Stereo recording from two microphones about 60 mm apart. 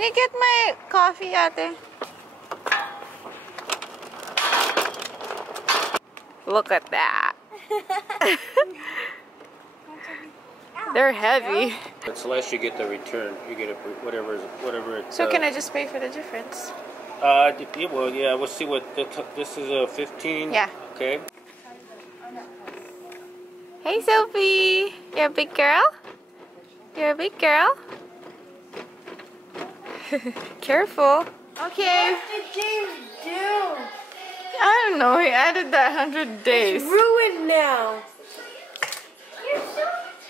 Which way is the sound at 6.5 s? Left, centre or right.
Centre.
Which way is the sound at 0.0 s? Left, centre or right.
Centre.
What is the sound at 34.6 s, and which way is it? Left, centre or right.
A woman's voice, centre.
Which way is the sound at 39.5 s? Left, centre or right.
Left.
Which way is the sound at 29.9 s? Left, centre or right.
Centre.